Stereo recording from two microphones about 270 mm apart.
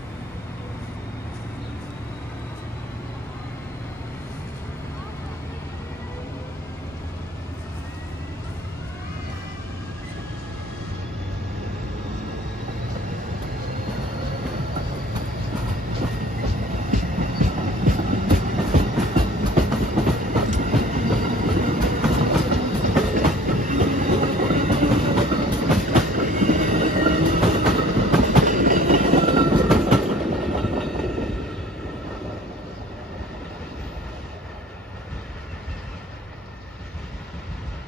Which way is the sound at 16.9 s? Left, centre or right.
Right.